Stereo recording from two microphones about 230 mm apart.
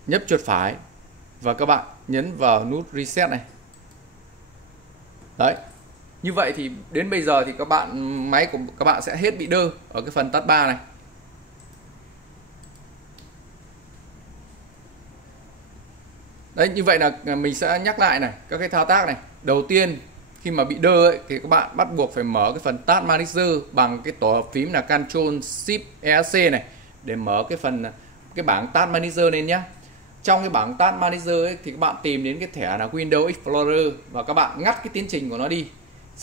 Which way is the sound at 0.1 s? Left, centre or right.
Right.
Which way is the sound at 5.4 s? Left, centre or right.
Right.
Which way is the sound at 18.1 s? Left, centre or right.
Right.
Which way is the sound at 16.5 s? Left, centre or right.
Right.